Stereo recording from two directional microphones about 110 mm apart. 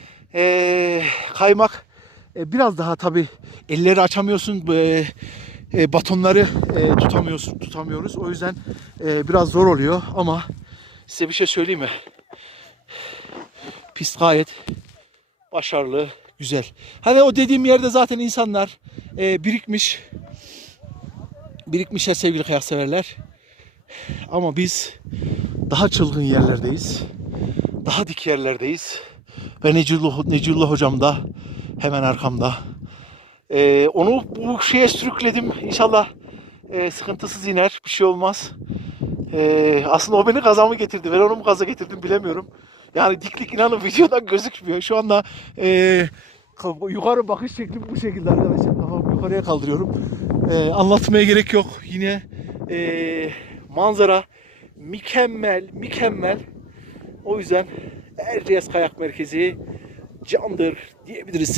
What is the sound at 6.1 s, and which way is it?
Speech, 55° right (ahead or behind).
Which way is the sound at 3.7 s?
65° right (ahead or behind).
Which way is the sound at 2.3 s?
30° right (ahead or behind).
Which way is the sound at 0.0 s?
50° right (ahead or behind).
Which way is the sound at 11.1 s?
50° right (ahead or behind).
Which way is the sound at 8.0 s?
35° right (ahead or behind).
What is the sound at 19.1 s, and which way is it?
Speech, 65° right (ahead or behind).